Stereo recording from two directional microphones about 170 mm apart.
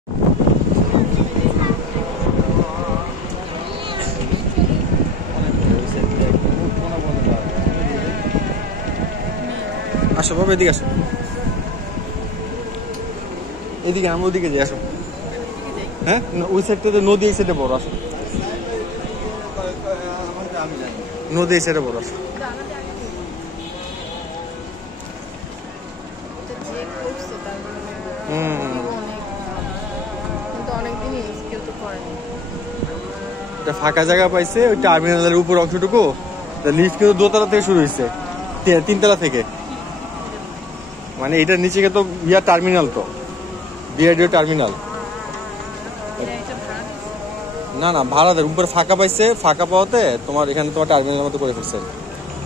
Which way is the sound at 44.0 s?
20° right (ahead or behind).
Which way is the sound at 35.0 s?
20° right (ahead or behind).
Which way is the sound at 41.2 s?
15° right (ahead or behind).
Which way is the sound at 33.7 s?
20° right (ahead or behind).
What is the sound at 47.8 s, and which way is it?
A man's voice, 35° right (ahead or behind).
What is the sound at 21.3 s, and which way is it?
A man's voice, 20° right (ahead or behind).